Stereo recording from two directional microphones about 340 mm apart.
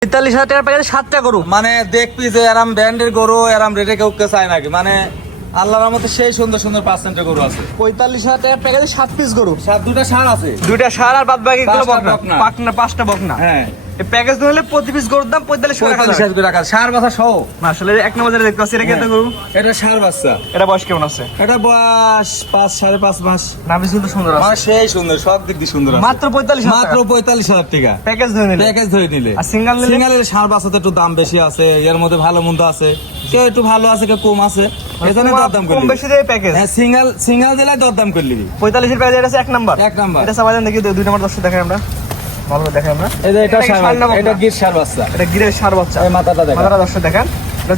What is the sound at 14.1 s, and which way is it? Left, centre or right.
Speech, centre.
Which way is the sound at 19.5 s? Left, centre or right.
Left.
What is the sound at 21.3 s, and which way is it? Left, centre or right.
Speech, left.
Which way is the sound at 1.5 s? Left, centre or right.
Centre.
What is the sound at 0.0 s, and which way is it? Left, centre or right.
Speech, centre.